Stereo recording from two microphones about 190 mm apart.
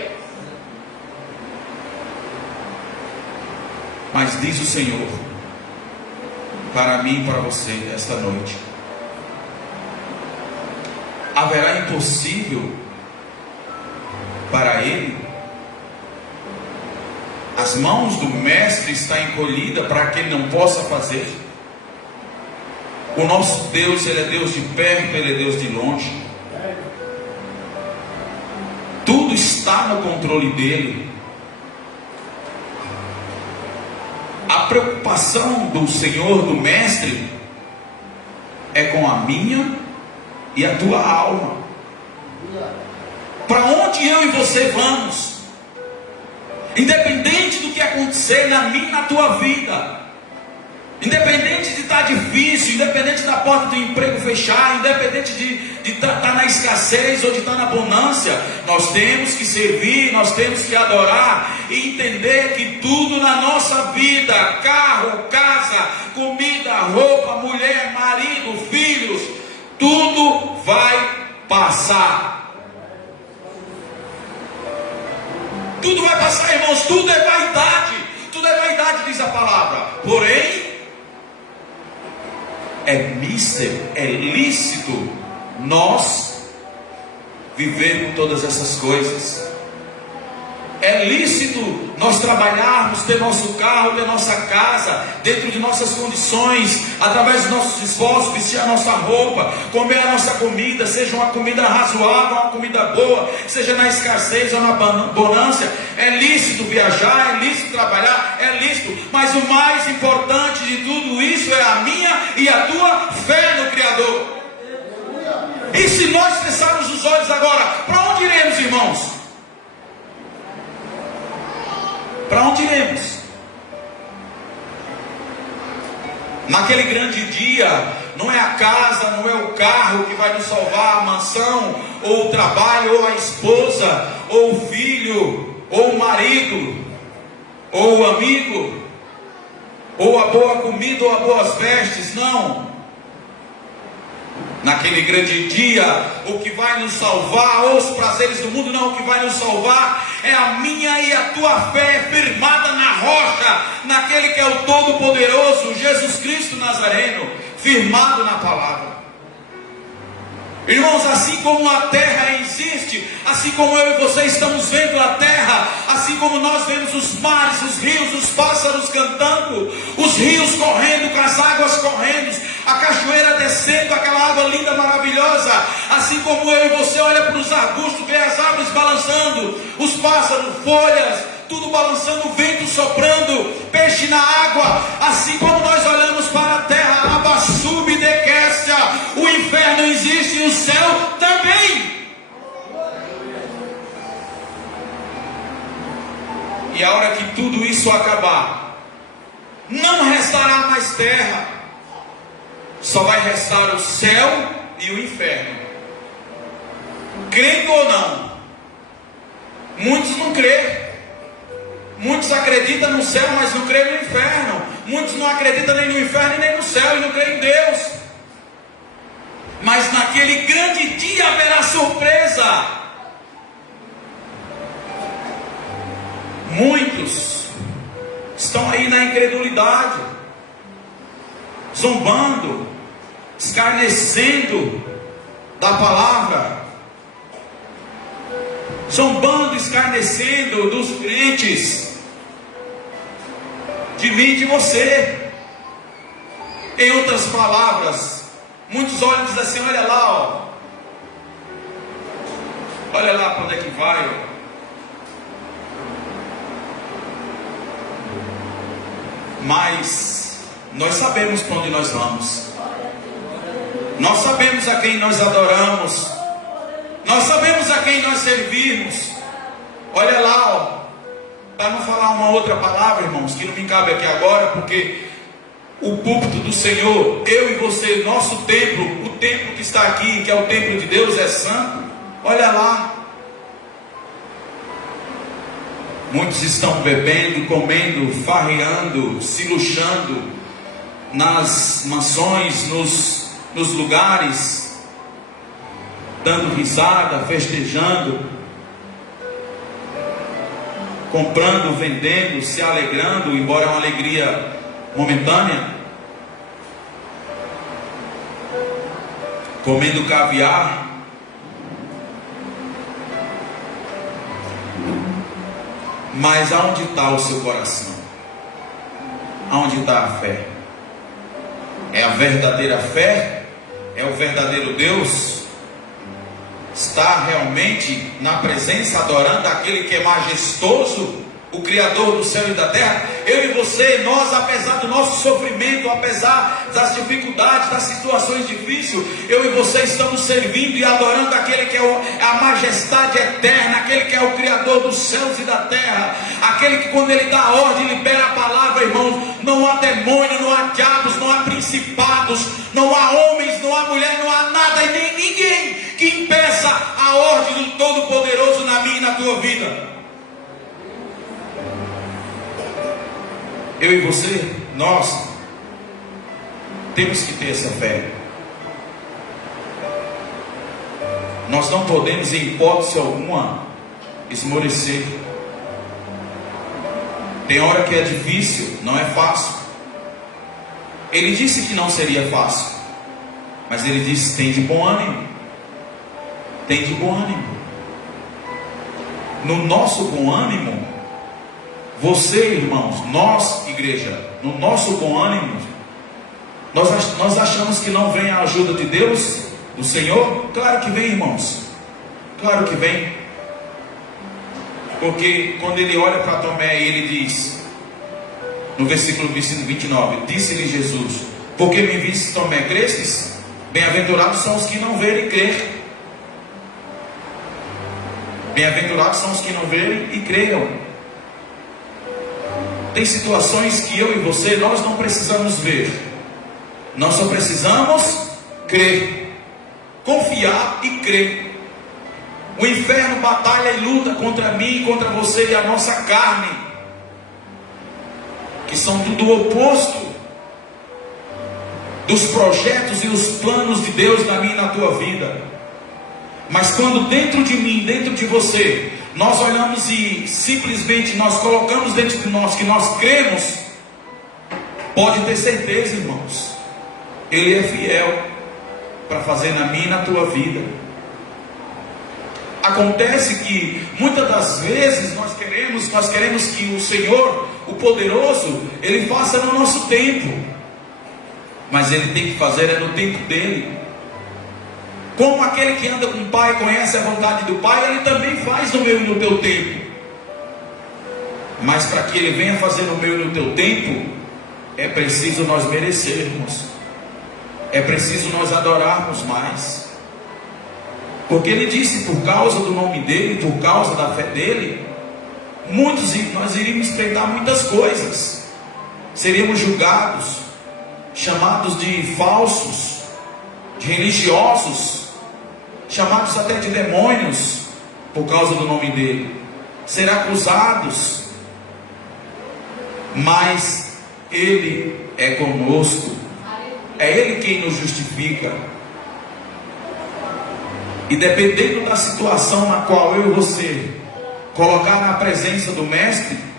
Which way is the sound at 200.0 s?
40° right (ahead or behind).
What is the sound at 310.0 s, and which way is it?
A man's voice, 40° right (ahead or behind).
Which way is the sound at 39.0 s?
40° right (ahead or behind).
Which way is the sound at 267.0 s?
40° right (ahead or behind).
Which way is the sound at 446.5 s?
40° right (ahead or behind).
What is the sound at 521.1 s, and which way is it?
A man's voice, 40° right (ahead or behind).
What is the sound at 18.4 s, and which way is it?
A man's voice, 40° right (ahead or behind).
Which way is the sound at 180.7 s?
40° right (ahead or behind).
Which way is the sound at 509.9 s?
40° right (ahead or behind).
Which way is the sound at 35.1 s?
40° right (ahead or behind).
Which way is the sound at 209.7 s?
40° right (ahead or behind).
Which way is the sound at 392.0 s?
40° right (ahead or behind).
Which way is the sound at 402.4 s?
40° right (ahead or behind).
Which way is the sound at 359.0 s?
40° right (ahead or behind).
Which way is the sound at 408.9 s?
40° right (ahead or behind).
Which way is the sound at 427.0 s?
40° right (ahead or behind).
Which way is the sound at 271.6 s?
40° right (ahead or behind).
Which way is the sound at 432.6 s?
40° right (ahead or behind).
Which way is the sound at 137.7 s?
40° right (ahead or behind).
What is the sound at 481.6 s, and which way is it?
A man's voice, 40° right (ahead or behind).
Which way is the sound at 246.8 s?
40° right (ahead or behind).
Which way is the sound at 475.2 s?
40° right (ahead or behind).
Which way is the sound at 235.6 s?
40° right (ahead or behind).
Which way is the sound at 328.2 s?
40° right (ahead or behind).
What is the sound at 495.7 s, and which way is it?
A man's voice, 40° right (ahead or behind).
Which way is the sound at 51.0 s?
40° right (ahead or behind).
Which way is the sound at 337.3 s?
40° right (ahead or behind).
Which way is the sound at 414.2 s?
40° right (ahead or behind).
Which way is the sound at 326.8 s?
40° right (ahead or behind).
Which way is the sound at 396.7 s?
40° right (ahead or behind).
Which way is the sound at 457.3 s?
40° right (ahead or behind).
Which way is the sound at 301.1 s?
40° right (ahead or behind).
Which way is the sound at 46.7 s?
40° right (ahead or behind).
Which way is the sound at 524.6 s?
40° right (ahead or behind).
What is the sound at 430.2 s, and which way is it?
A man's voice, 40° right (ahead or behind).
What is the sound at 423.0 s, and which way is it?
A man's voice, 40° right (ahead or behind).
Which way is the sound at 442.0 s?
40° right (ahead or behind).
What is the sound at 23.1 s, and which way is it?
A man's voice, 40° right (ahead or behind).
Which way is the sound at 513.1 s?
40° right (ahead or behind).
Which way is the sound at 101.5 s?
40° right (ahead or behind).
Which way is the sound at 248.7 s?
40° right (ahead or behind).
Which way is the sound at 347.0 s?
40° right (ahead or behind).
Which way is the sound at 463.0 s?
40° right (ahead or behind).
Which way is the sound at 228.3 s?
40° right (ahead or behind).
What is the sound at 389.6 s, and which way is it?
A man's voice, 40° right (ahead or behind).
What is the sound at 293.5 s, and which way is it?
A man's voice, 40° right (ahead or behind).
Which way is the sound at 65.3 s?
40° right (ahead or behind).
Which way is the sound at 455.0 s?
40° right (ahead or behind).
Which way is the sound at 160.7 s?
40° right (ahead or behind).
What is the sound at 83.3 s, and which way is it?
A man's voice, 40° right (ahead or behind).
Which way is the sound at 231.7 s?
40° right (ahead or behind).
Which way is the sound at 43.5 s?
40° right (ahead or behind).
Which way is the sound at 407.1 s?
40° right (ahead or behind).